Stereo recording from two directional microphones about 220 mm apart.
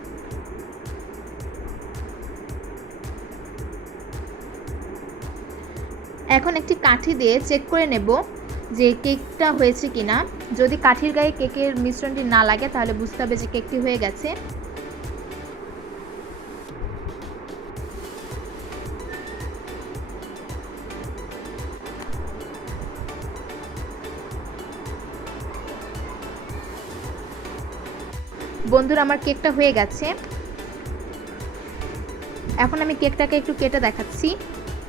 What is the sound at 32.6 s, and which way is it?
A woman's voice, 15° right (ahead or behind).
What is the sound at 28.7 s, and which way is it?
A woman's voice, 15° right (ahead or behind).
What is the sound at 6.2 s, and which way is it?
Speech, 20° right (ahead or behind).